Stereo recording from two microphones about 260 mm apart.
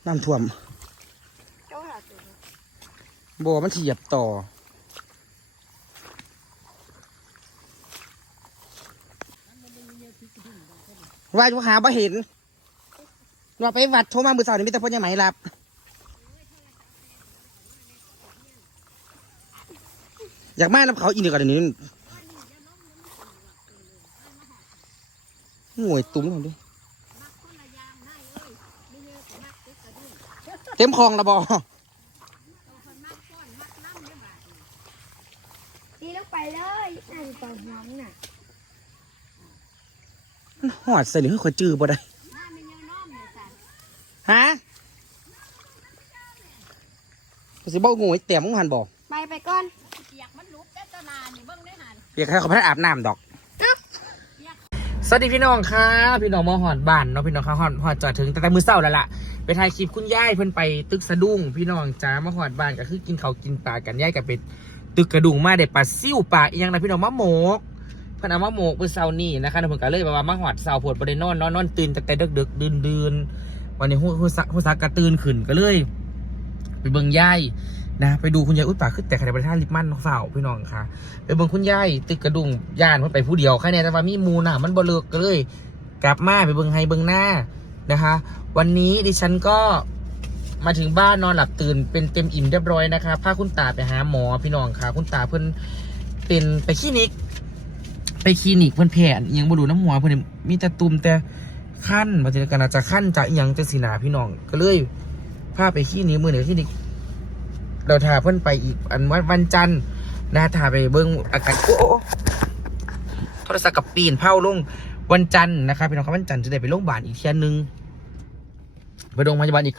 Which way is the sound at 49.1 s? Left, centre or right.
Centre.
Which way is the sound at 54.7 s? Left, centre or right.
Centre.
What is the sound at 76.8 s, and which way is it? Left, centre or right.
A man's voice, centre.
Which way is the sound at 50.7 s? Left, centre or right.
Centre.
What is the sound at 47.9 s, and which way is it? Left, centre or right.
Speech, right.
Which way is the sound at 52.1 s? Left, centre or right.
Centre.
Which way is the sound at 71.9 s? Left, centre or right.
Centre.